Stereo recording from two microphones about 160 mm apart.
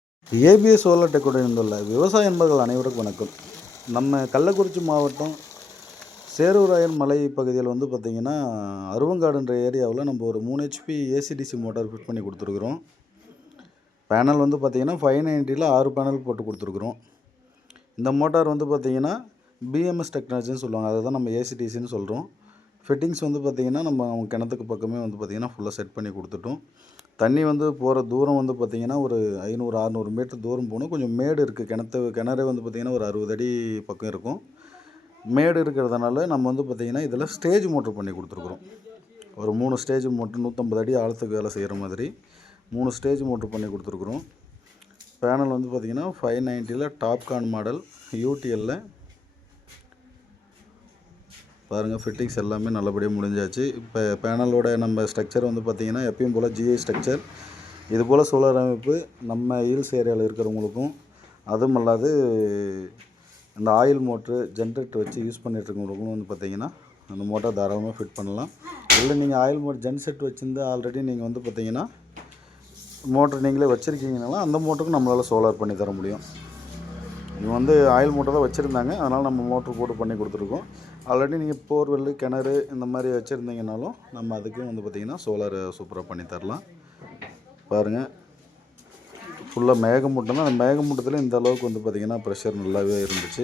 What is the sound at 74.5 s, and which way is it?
Speech, 15° right (ahead or behind).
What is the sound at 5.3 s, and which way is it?
Frying, 20° left (ahead or behind).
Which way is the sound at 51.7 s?
Centre (ahead or behind).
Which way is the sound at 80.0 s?
10° right (ahead or behind).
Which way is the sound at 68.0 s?
20° right (ahead or behind).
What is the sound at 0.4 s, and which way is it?
Speech, 10° right (ahead or behind).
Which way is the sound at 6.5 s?
15° right (ahead or behind).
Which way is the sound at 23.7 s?
5° right (ahead or behind).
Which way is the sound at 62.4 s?
25° right (ahead or behind).